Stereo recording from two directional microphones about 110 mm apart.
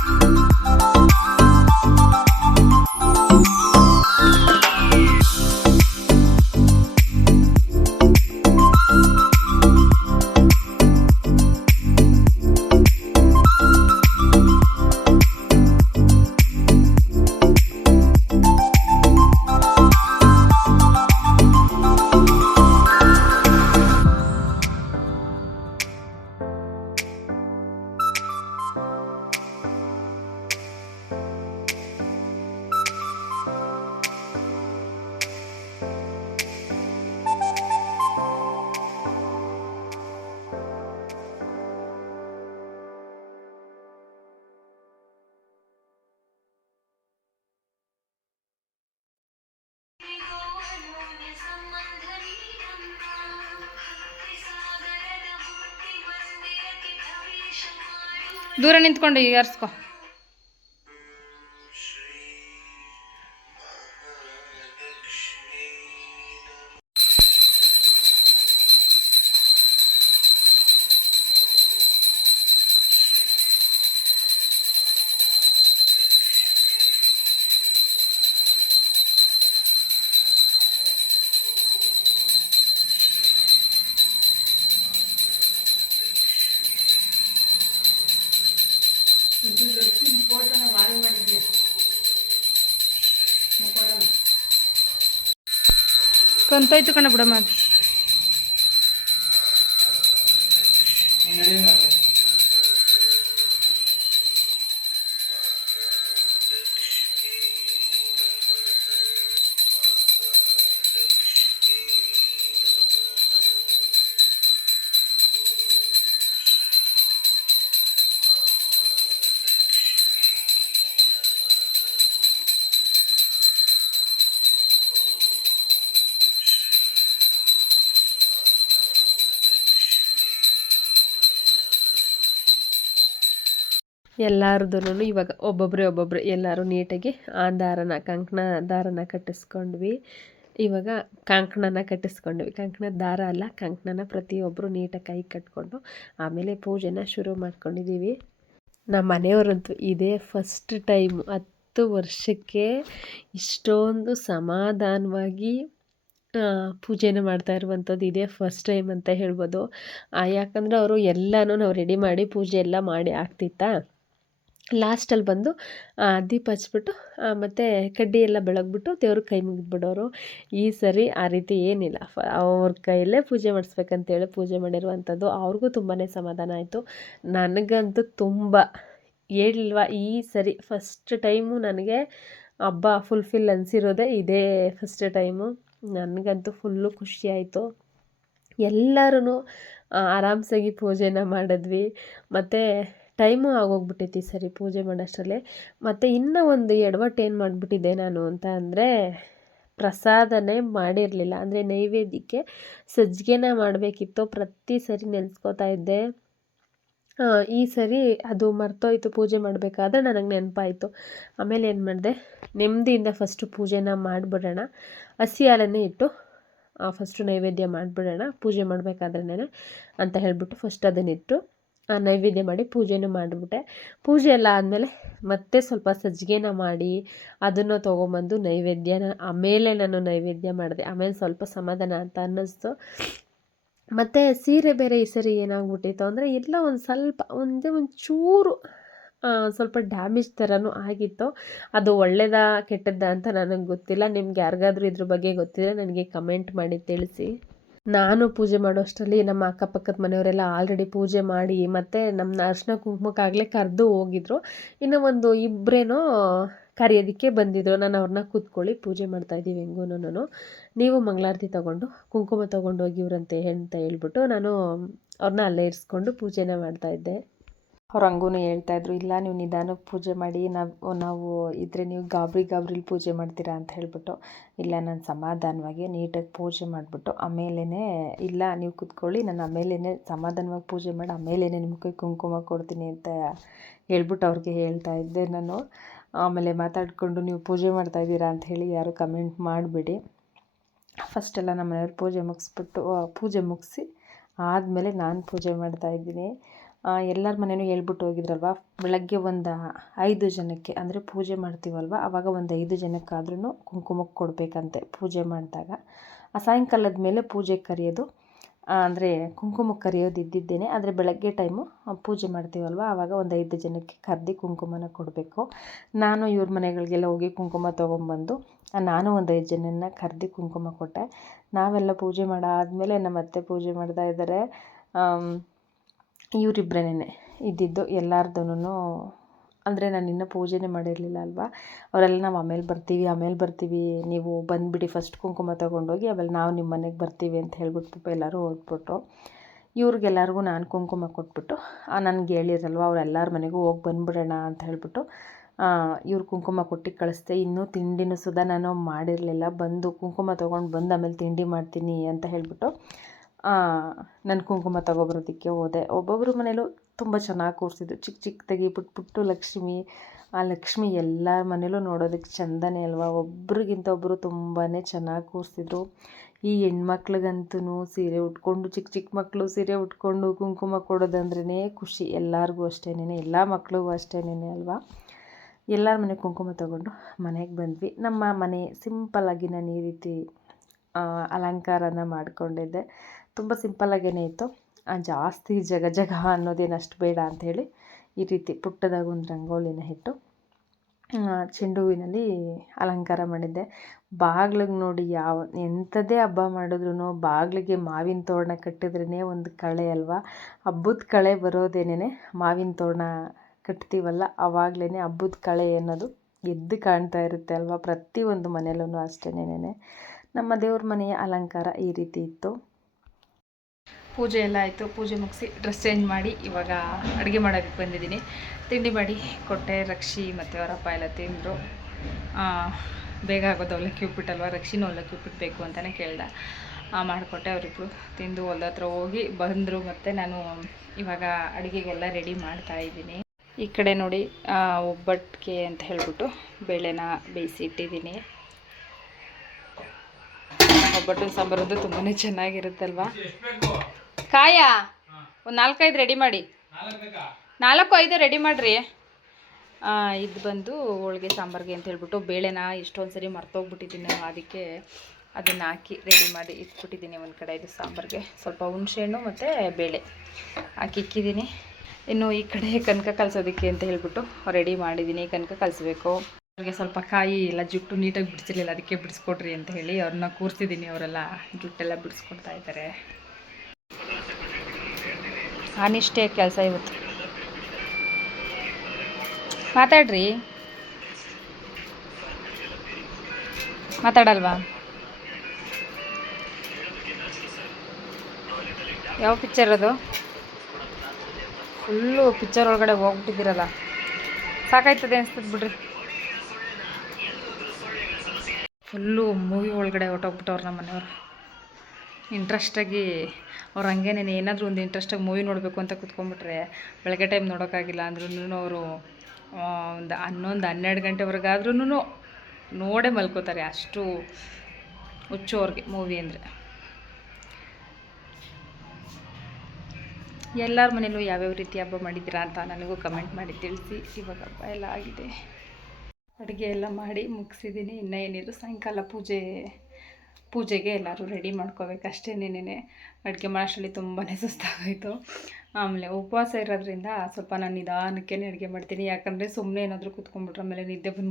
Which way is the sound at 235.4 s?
30° left (ahead or behind).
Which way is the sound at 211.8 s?
15° left (ahead or behind).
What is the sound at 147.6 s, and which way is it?
Speech, 30° left (ahead or behind).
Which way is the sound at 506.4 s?
20° right (ahead or behind).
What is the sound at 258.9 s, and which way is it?
Speech, 30° left (ahead or behind).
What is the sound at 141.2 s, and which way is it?
Speech, 10° left (ahead or behind).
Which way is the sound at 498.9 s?
5° right (ahead or behind).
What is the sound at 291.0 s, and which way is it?
Speech, 10° left (ahead or behind).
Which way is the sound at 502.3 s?
10° right (ahead or behind).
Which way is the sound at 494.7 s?
20° right (ahead or behind).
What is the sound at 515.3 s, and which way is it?
Speech, centre (ahead or behind).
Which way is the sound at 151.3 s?
Centre (ahead or behind).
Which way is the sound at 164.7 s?
10° left (ahead or behind).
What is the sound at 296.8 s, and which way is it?
Speech, 15° left (ahead or behind).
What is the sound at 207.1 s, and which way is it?
Speech, 20° left (ahead or behind).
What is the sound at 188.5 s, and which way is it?
Speech, 20° left (ahead or behind).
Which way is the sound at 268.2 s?
20° left (ahead or behind).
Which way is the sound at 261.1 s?
35° left (ahead or behind).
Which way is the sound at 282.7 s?
25° left (ahead or behind).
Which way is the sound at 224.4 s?
30° left (ahead or behind).